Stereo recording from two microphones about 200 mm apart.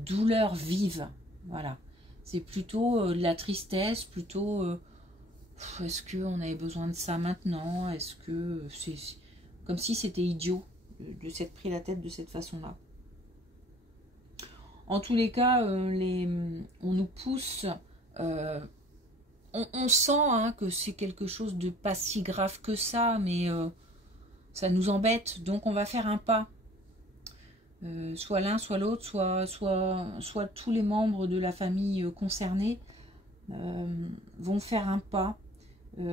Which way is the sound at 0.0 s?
30° right (ahead or behind).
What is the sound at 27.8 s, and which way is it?
Speech, 35° right (ahead or behind).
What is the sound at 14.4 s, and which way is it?
Speech, 30° right (ahead or behind).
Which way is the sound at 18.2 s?
35° right (ahead or behind).